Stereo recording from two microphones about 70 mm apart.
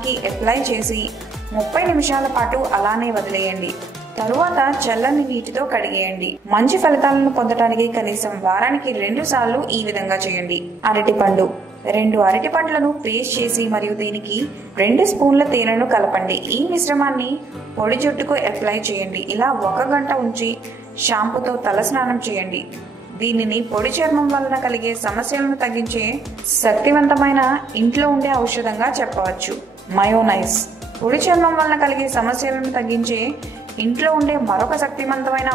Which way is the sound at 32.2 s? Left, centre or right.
Right.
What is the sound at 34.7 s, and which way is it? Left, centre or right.
Music, right.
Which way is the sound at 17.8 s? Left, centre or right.
Right.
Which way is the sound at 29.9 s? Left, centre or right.
Right.